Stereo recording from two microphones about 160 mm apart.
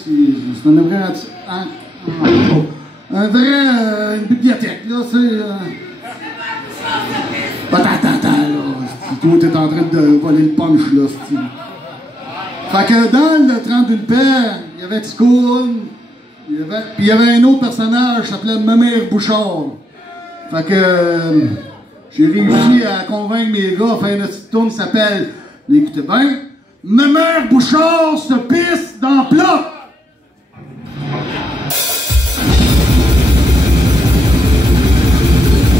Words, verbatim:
Jezus, dan gaat het aan. Er in de bibliotheek, dat is. Patatata, tout est en train de voler le punch, là. Fait que dans le trente et un père, il y avait Ticoun, puis il y avait un autre personnage qui s'appelait Mamère Bouchard. Fait que euh, j'ai réussi à convaincre mes gars à faire une petite tourne qui s'appelle, écoutez bien, Mamère Bouchard se pisse dans le plat!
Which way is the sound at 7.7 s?
40° right (ahead or behind).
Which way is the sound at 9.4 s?
35° right (ahead or behind).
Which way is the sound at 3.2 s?
30° right (ahead or behind).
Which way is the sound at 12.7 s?
30° right (ahead or behind).